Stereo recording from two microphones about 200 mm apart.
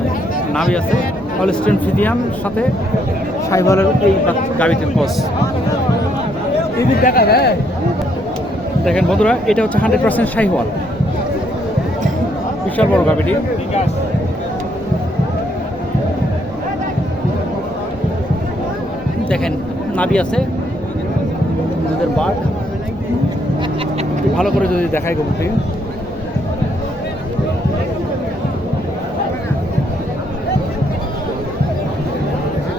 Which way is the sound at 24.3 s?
5° left (ahead or behind).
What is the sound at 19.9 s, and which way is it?
Speech, 5° left (ahead or behind).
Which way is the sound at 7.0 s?
50° left (ahead or behind).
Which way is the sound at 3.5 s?
15° left (ahead or behind).